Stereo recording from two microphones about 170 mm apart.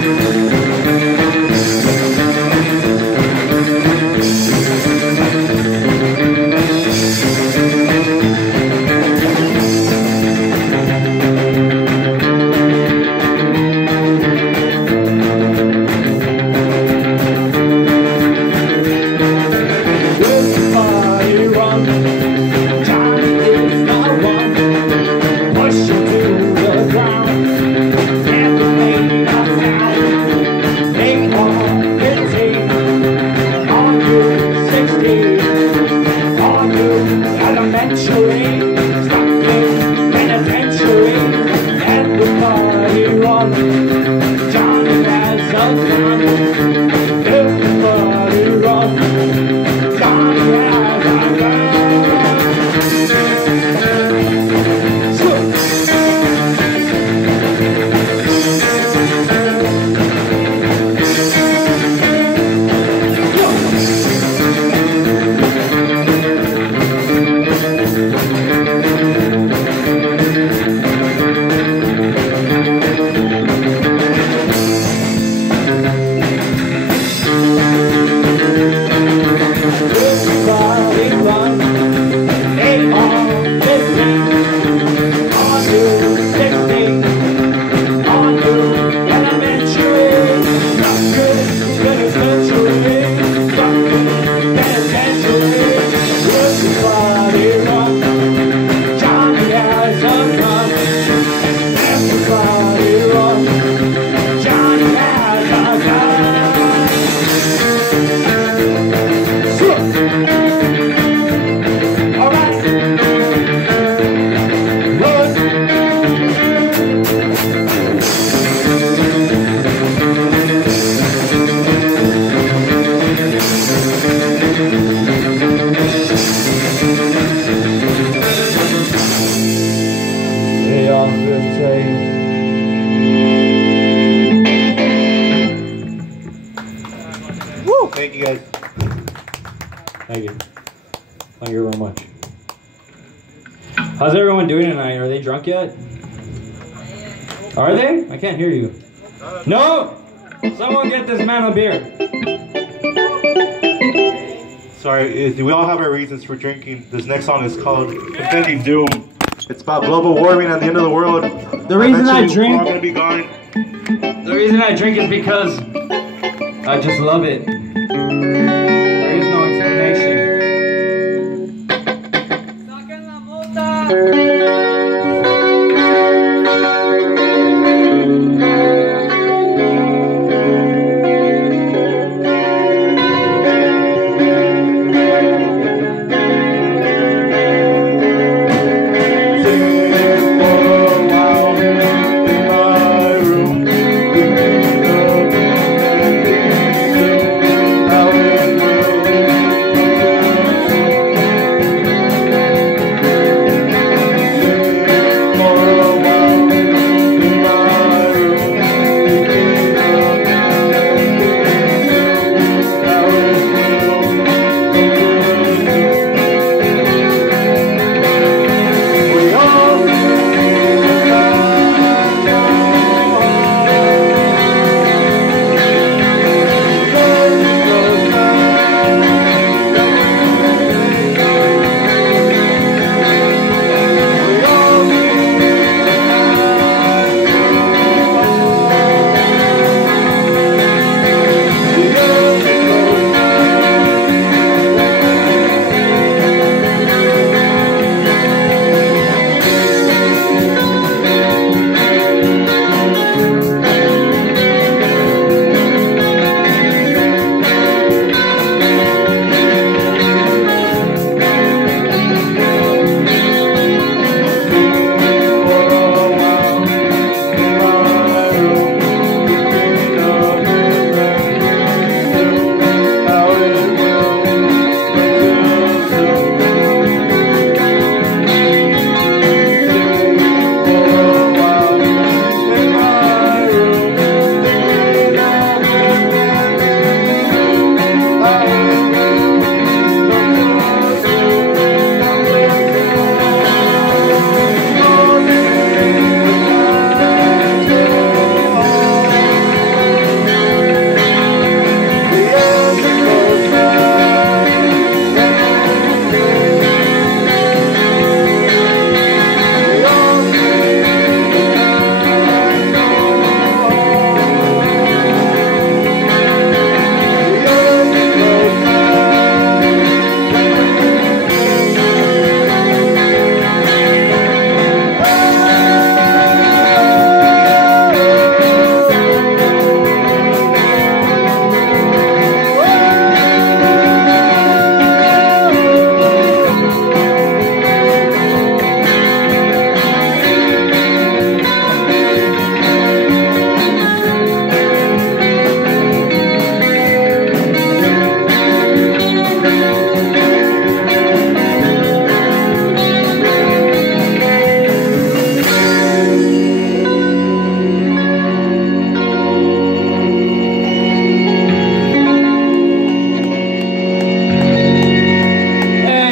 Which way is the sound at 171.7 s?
20° right (ahead or behind).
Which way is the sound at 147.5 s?
40° right (ahead or behind).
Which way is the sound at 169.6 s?
25° right (ahead or behind).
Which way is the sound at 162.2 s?
45° left (ahead or behind).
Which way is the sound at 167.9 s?
20° right (ahead or behind).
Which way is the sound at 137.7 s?
35° right (ahead or behind).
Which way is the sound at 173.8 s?
20° right (ahead or behind).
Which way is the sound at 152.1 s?
5° left (ahead or behind).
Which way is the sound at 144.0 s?
40° right (ahead or behind).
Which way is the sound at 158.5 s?
60° right (ahead or behind).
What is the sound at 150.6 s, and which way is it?
A man's voice, 45° right (ahead or behind).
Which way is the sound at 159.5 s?
25° left (ahead or behind).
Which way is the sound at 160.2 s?
20° left (ahead or behind).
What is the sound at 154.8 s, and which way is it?
A man's voice, 40° right (ahead or behind).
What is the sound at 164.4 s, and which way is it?
Speech, 40° right (ahead or behind).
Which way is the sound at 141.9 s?
35° right (ahead or behind).